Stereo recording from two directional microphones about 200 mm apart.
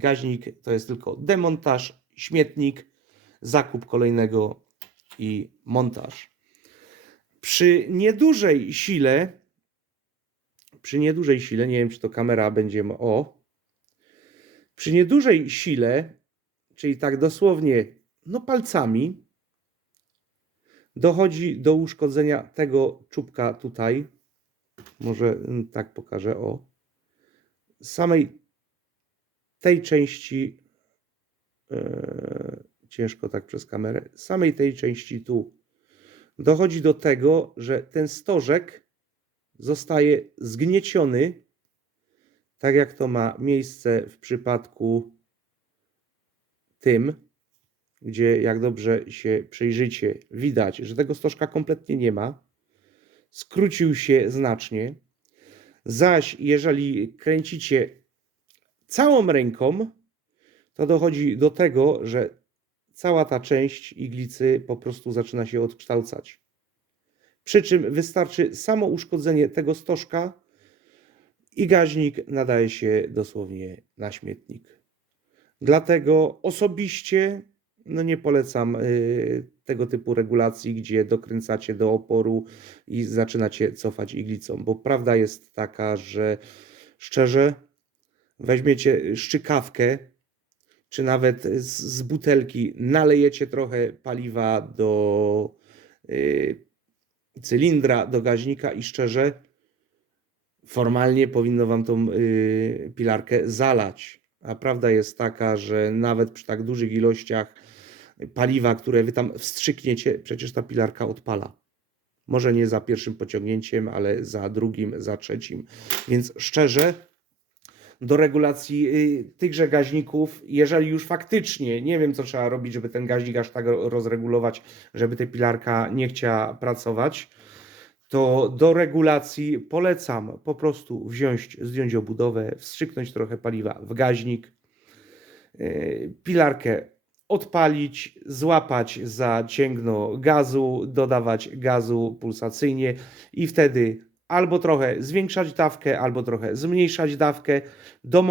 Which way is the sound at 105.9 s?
30° right (ahead or behind).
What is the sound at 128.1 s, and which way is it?
Speech, 15° right (ahead or behind).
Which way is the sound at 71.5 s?
30° right (ahead or behind).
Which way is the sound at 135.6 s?
5° right (ahead or behind).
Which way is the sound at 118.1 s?
30° right (ahead or behind).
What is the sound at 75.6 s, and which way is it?
Speech, 30° right (ahead or behind).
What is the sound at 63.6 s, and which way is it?
Speech, 20° right (ahead or behind).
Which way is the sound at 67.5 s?
20° right (ahead or behind).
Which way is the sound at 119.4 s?
20° right (ahead or behind).